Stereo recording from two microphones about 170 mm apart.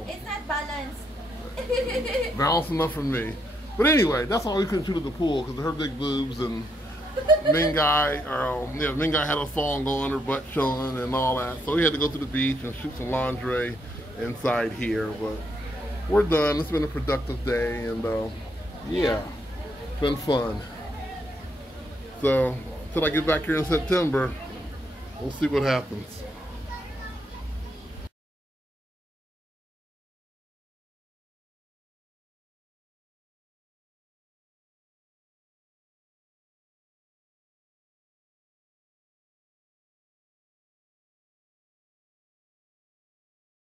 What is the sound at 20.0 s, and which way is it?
Speech, 30° left (ahead or behind).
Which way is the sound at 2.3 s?
20° left (ahead or behind).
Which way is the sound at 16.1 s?
10° left (ahead or behind).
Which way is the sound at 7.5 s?
15° left (ahead or behind).